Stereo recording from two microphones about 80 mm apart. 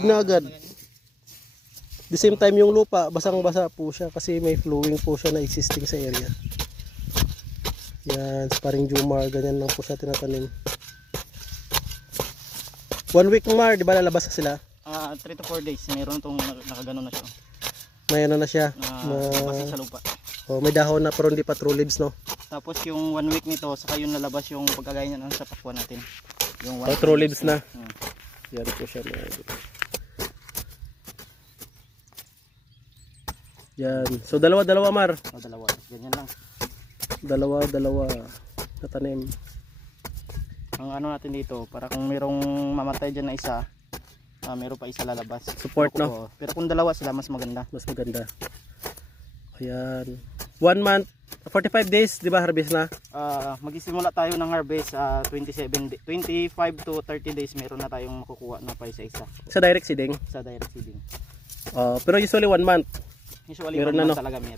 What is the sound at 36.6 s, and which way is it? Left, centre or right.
Chop, left.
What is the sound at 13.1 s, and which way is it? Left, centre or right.
Speech, left.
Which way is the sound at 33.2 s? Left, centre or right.
Left.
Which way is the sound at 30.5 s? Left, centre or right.
Centre.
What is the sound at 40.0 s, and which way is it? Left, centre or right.
Horse, left.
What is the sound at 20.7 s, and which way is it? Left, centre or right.
Speech, left.